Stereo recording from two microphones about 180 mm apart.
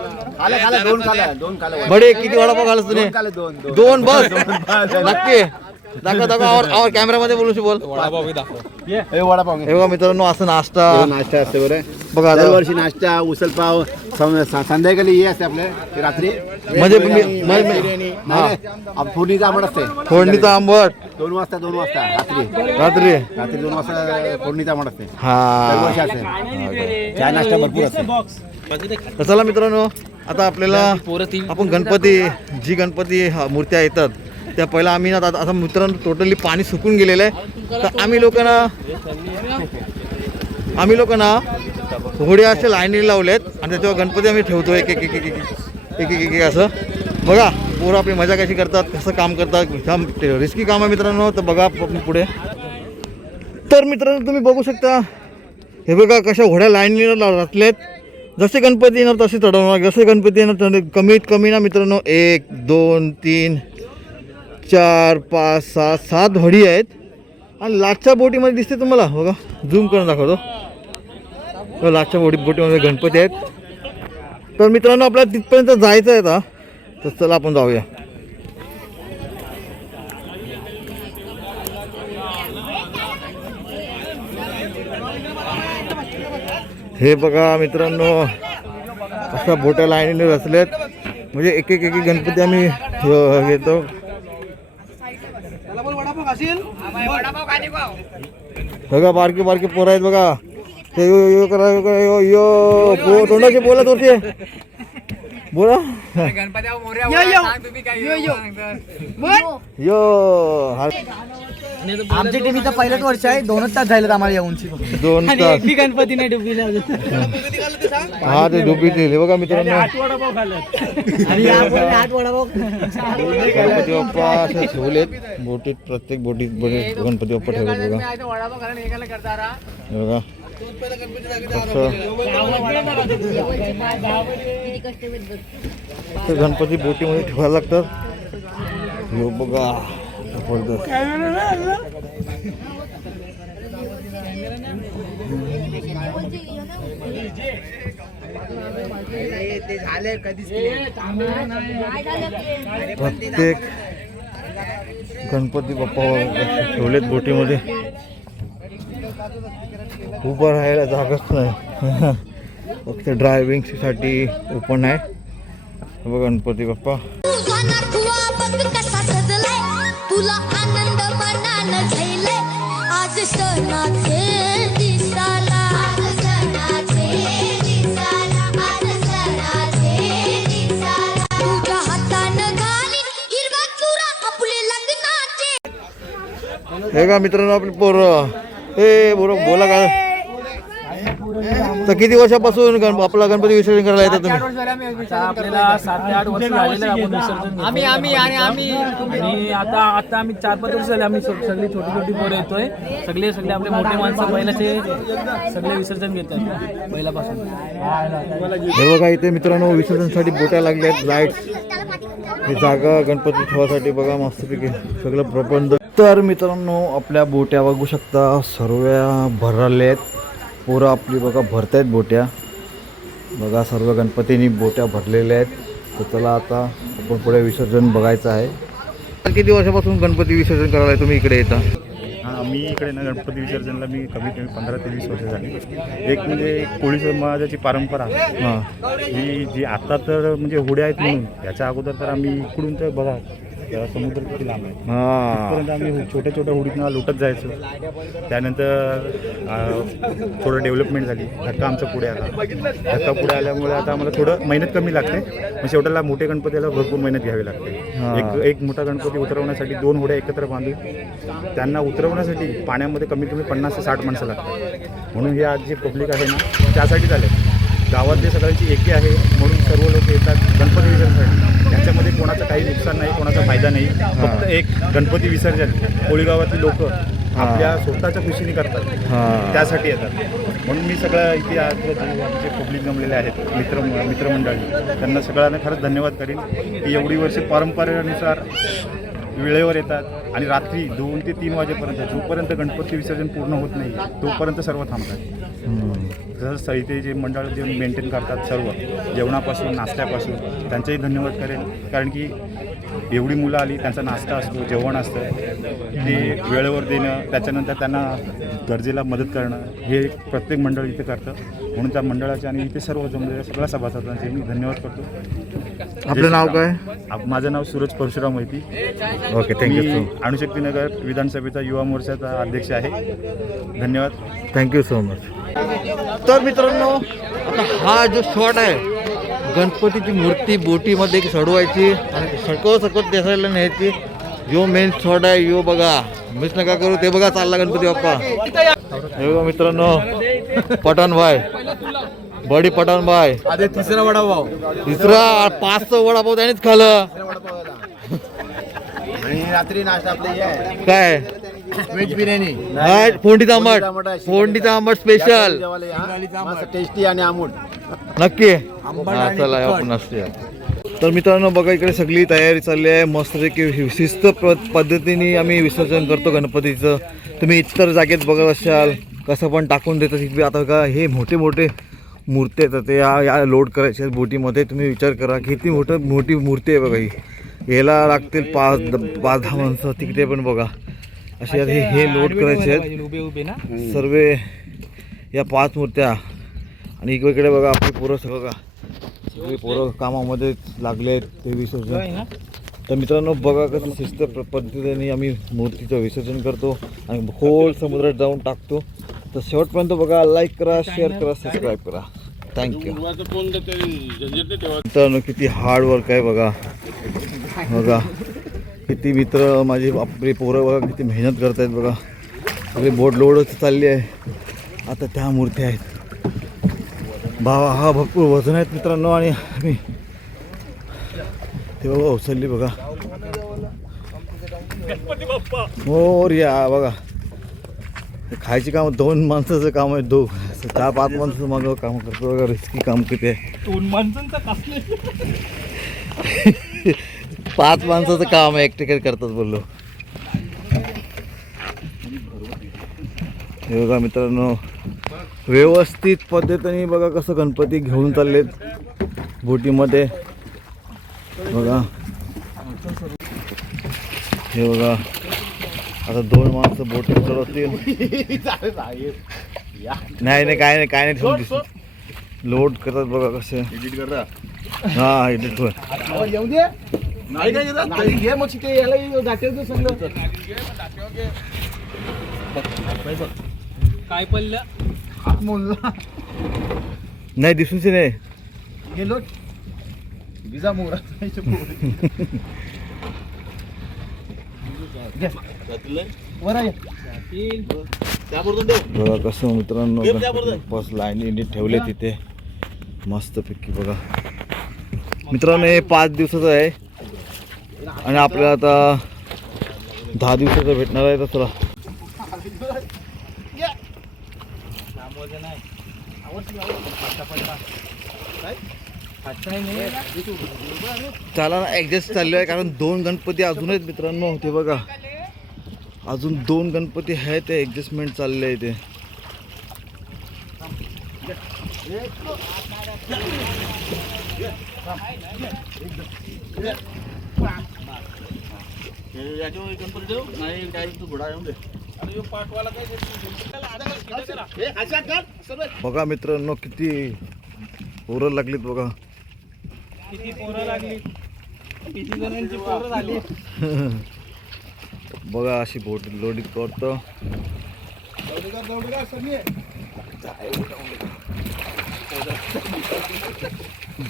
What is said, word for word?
बडे किती वडापाव खाल्लास तुम्ही? दोन बस नक्की दाखव दाखव और कॅमेरामध्ये बोलू बोल वडापाव दाखव. हे वडापाव हे बघा मित्रांनो, असं नाश्ता नाश्ता असते बरं बघा. दरवर्षी नाश्ता उसल पाव संध्याकाळी हे असते आपले रात्री म्हणजे फोडणीचा आंबट असते. फोडणीचा आंबट दोन वाजता दोन वाजता रात्री रात्री रात्री दोन वाजता फोडणीचा आंबट असते. हा दरवर्षी असते. चहा नाश्ता भरपूर असते. तर चला मित्रांनो, आता आपल्याला आपण गणपती जी गणपती मूर्त्या येतात त्या पहिला आम्ही ना आता मित्रांनो टोटली पाणी सुकून गेलेलं आहे. तर आम्ही लोकांना आम्ही लोकांना होड्या अशा लाईनी लावल्यात आणि त्याच्यावर गणपती आम्ही ठेवतो एक एक एक एक एक एक एक असं. बघा पोरं आपली मजा कशी करतात, कसं काम करतात. रिस्की काम आहे मित्रांनो. तर बघा पुढे. तर मित्रांनो तुम्ही बघू शकता हे बघा कशा होड्या लाईनीला रचल्यात. जसे गणपती येणार तसे चढवणार. जसे गणपती येणार कमीत कमी ना मित्रांनो एक दोन तीन चार पाच सहा सात होडी आहेत. आणि लाटच्या बोटीमध्ये दिसते तुम्हाला बघा, झूम करून दाखवतो. लाटच्या बोटी बोटीमध्ये गणपती आहेत. तर मित्रांनो आपल्याला तिथपर्यंत जायचं आहे आता. तर चला आपण जाऊया. हे बघा मित्रांनो अशा बोट्या लाईनीने रचल्यात. म्हणजे एक एक एक गणपती आम्ही घेतो. बघा बारके बारके पोर आहेत बघा. ते यो यो करा यो यो तोंडाची बोलत होते बोला यो. आमच्या टीव्हीचं पहिलंच वर्ष आहे. दोनच तास झालेत आम्हाला येऊन. दोन तास गणपती नाही डुबीला. हा ते डुबी दिले बघा मित्रांनो. आठ वडापाव गणपती बाप्पा असे ठेवलेत बोटीत. प्रत्येक बोटीत गणपती बाप्पा ठेवलेत बघा. बघा गणपती बोटीमध्ये ठेवायला लागतात. हो बघा जबरदस्त. प्रत्येक गणपती बाप्पा ठेवलेत बोटीमध्ये. उभं राहायला जागाच नाही. फक्त ड्रायव्हिंगसाठी ओपन आहे बघा गणपती बाप्पा. तुला आनंद मनानं झाले आज सणाचे दिसाला. आज सणाचे दिसाला. आज सणाचे दिसाला. तुझ्या हातानं घालीन हिरवा चुरा आपले लग्नाचे. हे का मित्रांनो आपली पोरं हे बरोबर बोला का. तर किती वर्षापासून आपला गणपती विसर्जन करायला येतात तुम्ही? आपल्याला सात ते आठ वर्ष झालेलं आपण विसर्जन. आम्ही आम्ही आणि आम्ही आणि आता आता आम्ही चार पाच वर्ष झाले आम्ही सगळी छोटी छोटी पोरं येतोय. सगळे सगळे आपले मोठे माणसं पहिल्याचे सगळे विसर्जन घेतात पहिल्यापासून. हे बघा इथे मित्रांनो विसर्जनसाठी बोट्या लागल्यात. लाईट ही जागा गणपती ठेवासाठी बघा मस्तपैकी सगळं प्रबंध. तर मित्रांनो आपल्या बोट्या बघू शकता सर्व भरलेल्या आहेत. पोरं आपली बघा भरत आहेत बोट्या. बघा सर्व गणपतींनी बोट्या भरलेल्या आहेत. तर चला आता आपण पुढे विसर्जन बघायचं आहे. किती वर्षापासून गणपती विसर्जन करायला तुम्ही इकडे येता? हां मी इकडे ना गणपती विसर्जनला मी कमीत कमी पंधरा ते वीस वर्ष झाली. एक म्हणजे कोळी समाजाची परंपरा हां ही जी आता तर म्हणजे होड्या आहेत म्हणून. याच्या अगोदर तर आम्ही इकडून तर बघा समुद्र किती लांब आहे. हां आम्ही छोट्या छोट्या होडीतनं लुटत जायचो. त्यानंतर थोडं डेव्हलपमेंट झाली. धक्का आमचा पुढे आला. धक्का पुढे आल्यामुळे आता आम्हाला थोडं मेहनत कमी लागते. मग शेवटाला मोठे गणपतीला भरपूर मेहनत घ्यावी लागते. एक एक मोठा गणपती उतरवण्यासाठी दोन होड्या एकत्र बांधून त्यांना उतरवण्यासाठी पाण्यामध्ये कमीत कमी पन्नास ते साठ माणसं लागतात. म्हणून हे आज जे पब्लिक आहे ना त्यासाठी झाले. गावातले सगळ्यांची एकी आहे म्हणून सर्व लोक येतात गणपती विसर्जनासाठी. त्याच्यामध्ये कोणाचं काही नुकसान नाही, कोणाचा फायदा नाही. फक्त एक गणपती विसर्जन कोळी गावातली लोक आपल्या स्वतःच्या खुशीने करतात त्यासाठी येतात. म्हणून मी सगळं इथे आज जे पब्लिक जमलेले आहेत मित्र मित्रमंडळी त्यांना सगळ्यांना खरंच धन्यवाद करीन की एवढी वर्ष परंपरेनुसार वेळेवर येतात आणि रात्री दोन ते तीन वाजेपर्यंत जोपर्यंत गणपती विसर्जन पूर्ण होत नाही तोपर्यंत सर्व थांबतात. तसंच सहिते जे मंडळ जे मेंटेन करतात सर्व जेवणापासून नाश्त्यापासून त्यांचाही धन्यवाद करेन, कारण की एवढी मुलं आली त्यांचा नाश्ता असतो जेवण असतं ते वेळेवर देणं, त्याच्यानंतर त्यांना गरजेला मदत करणं हे प्रत्येक मंडळ इथे करतं. म्हणून त्या मंडळाचे आणि इथे सर्व जमलेल्या सगळ्या सभासदांचे मी धन्यवाद करतो. आपलं नाव काय? माझं नाव सूरज परशुराम मोहिती. Okay, thank you. अणुशक्तीनगर विधानसभेचा युवा मोर्चाचा अध्यक्ष आहे. धन्यवाद, थँक्यू सो मच. तर मित्रांनो, आता हा जो शॉट आहे गणपतीची मूर्ती बोटीमध्ये चढवायची आणि सडकव सकट देसायला न्यायची, यो मेन शॉट आहे. यो बघा, मिस नका करू. ते बघा चालला गणपती बाप्पा. हे बघा मित्रांनो, पठाण भाई, बडी पठाण भाई. अरे तिसरा वडापाव, तिसरा पाच सहा वडापाव त्यानेच खाल्लं. आणि रात्री नाश्ता आपले काय व्हेज बिर्याणी, फोंडीचा आंबट, फोंडीचा आंबट स्पेशल, टेस्टी आणि आंबट नक्की. चला आपण असते. तर मित्रांनो बघा, इकडे सगळी तयारी चालली आहे मस्तपैकी शिस्त पद्धतीने आम्ही विसर्जन करतो गणपतीचं. तुम्ही इतर जागेत बघत असाल कसं पण टाकून देतात. आता का हे मोठे मोठे मूर्ती येतात ते या या लोड करायचे बोटीमध्ये. तुम्ही विचार करा किती मोठं मोठी मूर्ती आहे बघा. ही याला लागतील पाच पाच दहा माणसं तिकडे पण बघा असे हे हे लोड करायचे आहेत सर्व या पाच मूर्त्या. आणि इकडे बघा आपली पोरं सगळं का सगळे पोरं कामामध्ये लागले आहेत ते विसर्जन. तर मित्रांनो बघा कसं शिस्त पद्धतीने आम्ही मूर्तीचं विसर्जन करतो आणि खोल समुद्रात जाऊन टाकतो. तर शेवटपर्यंत बघा, लाईक करा, शेअर करा, सबस्क्राईब करा. थँक्यू. मित्रांनो किती हार्ड वर्क आहे बघा. बघा किती मित्र माझी आपली पोरं बघा किती मेहनत करत आहेत बघा. सगळी बोट लोडच चालली आहे. आता त्या मूर्ती आहेत भावा, हा भरपूर वजन आहेत मित्रांनो. आणि आम्ही ते बघा उचलली बघा. मोरया बघा, खायची काम दोन माणसाचं काम आहे. दो चार पाच माणसाचं माझं काम करतो बघा. रिस्की काम किती आहे. दोन माणसांचं पाच माणसाचं काम आहे, एकटे करतात बोललो. हे बघा मित्रांनो व्यवस्थित पद्धतीने बघा कसं गणपती घेऊन चाललेत बोटीमध्ये बघा. हे बघा आता दोन माणसं बोटीत चढवतील. नाही नाही काय नाही काय नाही ठेवून दिसत लोड करतात बघा कसे. एडिट करता हा एडिट कर. काय पडलं नाही दिसूच नाही. गेलो विजा मोरा बघा कसं मित्रांनो बस लाईन ठेवले तिथे मस्तपैकी बघा. मित्रांनो हे पाच दिवसाचं आहे आणि आपल्याला आता दहा दिवसाचं भेटणार आहे. तर चला चला ना ॲडजस्ट चाललो आहे कारण दोन गणपती अजून आहेत मित्रांनो. ते बघा अजून दोन गणपती आहेत ते ॲडजस्टमेंट चालले आहे ते. बघा मित्रांनो किती पोरं लागलीत बघा. किती पोरं लागली, किती जणांची पोरं झाली बघा. अशी बोट लोडिंग करतो.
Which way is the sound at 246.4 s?
30° right (ahead or behind).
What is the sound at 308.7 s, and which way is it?
A man's voice, 20° left (ahead or behind).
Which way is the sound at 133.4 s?
60° left (ahead or behind).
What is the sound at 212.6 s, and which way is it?
Speech, 10° left (ahead or behind).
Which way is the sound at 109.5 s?
10° left (ahead or behind).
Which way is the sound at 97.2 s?
10° left (ahead or behind).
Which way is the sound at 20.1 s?
10° left (ahead or behind).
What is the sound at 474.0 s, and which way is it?
Speech, 25° right (ahead or behind).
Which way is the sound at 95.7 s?
30° right (ahead or behind).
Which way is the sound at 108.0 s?
20° left (ahead or behind).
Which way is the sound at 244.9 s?
10° left (ahead or behind).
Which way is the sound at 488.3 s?
40° right (ahead or behind).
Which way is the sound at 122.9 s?
20° left (ahead or behind).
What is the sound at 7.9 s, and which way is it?
A man's voice, 30° left (ahead or behind).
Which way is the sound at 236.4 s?
15° left (ahead or behind).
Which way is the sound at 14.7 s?
25° left (ahead or behind).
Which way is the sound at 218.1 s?
15° right (ahead or behind).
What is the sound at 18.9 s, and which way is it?
A man's voice, 30° left (ahead or behind).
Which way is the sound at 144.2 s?
50° left (ahead or behind).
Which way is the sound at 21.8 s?
35° right (ahead or behind).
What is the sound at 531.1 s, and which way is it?
Speech, 20° left (ahead or behind).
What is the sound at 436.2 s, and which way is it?
Speech, 5° right (ahead or behind).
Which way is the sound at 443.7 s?
5° right (ahead or behind).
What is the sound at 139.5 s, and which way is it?
A man's voice, 35° left (ahead or behind).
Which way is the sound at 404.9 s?
Centre (ahead or behind).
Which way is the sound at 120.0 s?
20° right (ahead or behind).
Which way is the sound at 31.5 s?
Centre (ahead or behind).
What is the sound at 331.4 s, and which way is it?
Speech, centre (ahead or behind).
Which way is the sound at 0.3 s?
40° left (ahead or behind).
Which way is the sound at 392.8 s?
25° left (ahead or behind).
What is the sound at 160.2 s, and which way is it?
A man's voice, 20° left (ahead or behind).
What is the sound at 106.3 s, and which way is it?
Speech, 30° left (ahead or behind).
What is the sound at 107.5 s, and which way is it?
Speech, 25° left (ahead or behind).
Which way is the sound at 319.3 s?
10° left (ahead or behind).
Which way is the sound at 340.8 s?
5° left (ahead or behind).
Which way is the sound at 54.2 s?
20° left (ahead or behind).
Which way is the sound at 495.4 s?
Centre (ahead or behind).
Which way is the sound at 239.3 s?
5° left (ahead or behind).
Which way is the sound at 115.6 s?
65° left (ahead or behind).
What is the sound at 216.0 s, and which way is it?
Speech, 15° right (ahead or behind).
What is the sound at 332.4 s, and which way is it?
Speech, 15° left (ahead or behind).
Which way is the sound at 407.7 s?
5° left (ahead or behind).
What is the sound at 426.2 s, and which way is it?
Speech, 5° left (ahead or behind).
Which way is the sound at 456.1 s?
5° left (ahead or behind).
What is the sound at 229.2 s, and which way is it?
Speech, 10° left (ahead or behind).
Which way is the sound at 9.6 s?
10° left (ahead or behind).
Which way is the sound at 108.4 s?
40° left (ahead or behind).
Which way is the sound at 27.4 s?
25° left (ahead or behind).